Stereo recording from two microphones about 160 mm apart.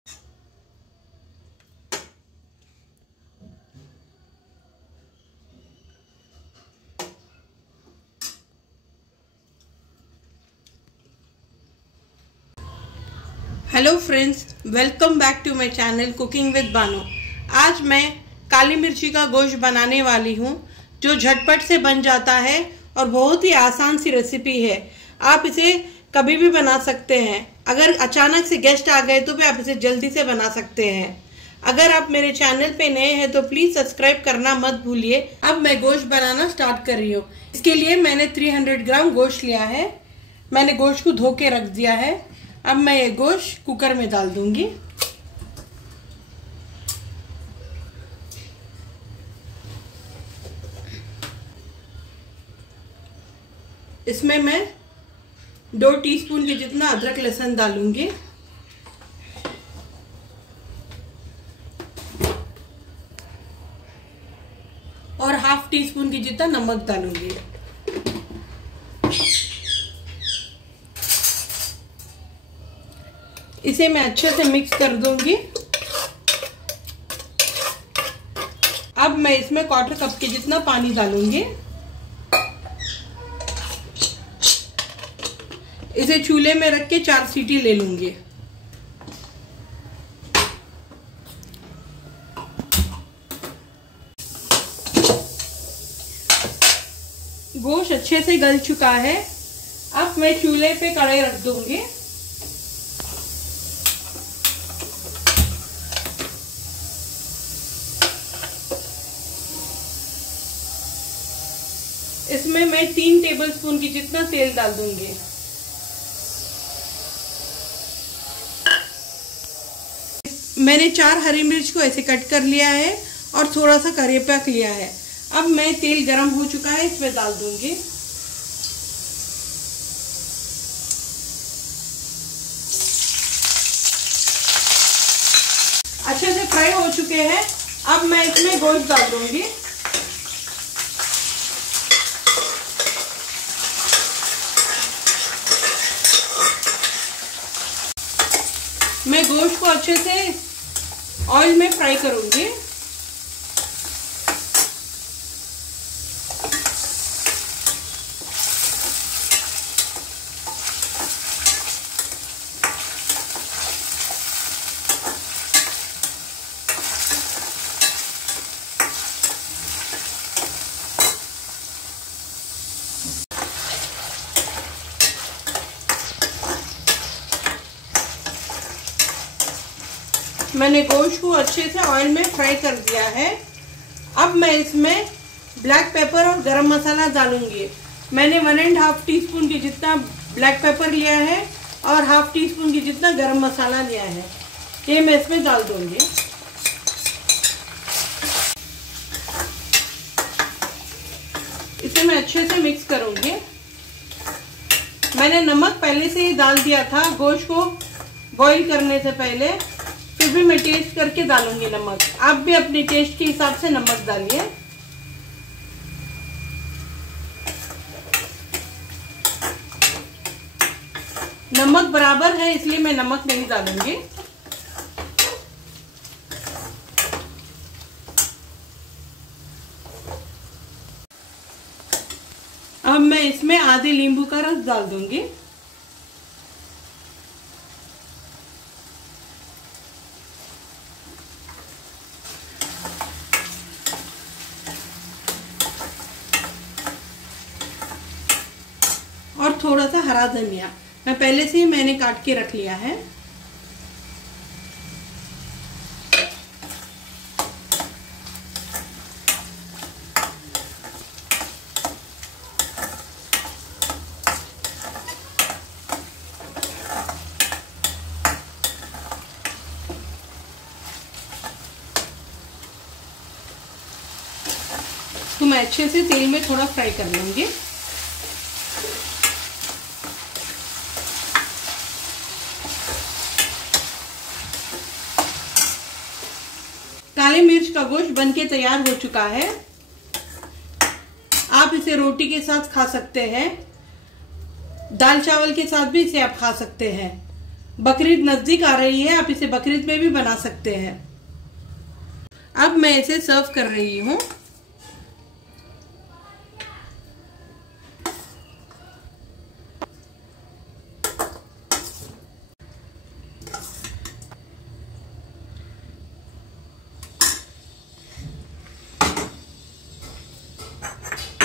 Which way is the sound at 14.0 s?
60° left (ahead or behind).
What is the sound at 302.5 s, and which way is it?
A woman's voice, 90° left.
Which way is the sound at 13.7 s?
60° left (ahead or behind).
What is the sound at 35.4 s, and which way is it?
A woman's voice, 60° left (ahead or behind).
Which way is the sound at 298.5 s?
50° left (ahead or behind).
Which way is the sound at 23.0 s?
45° left (ahead or behind).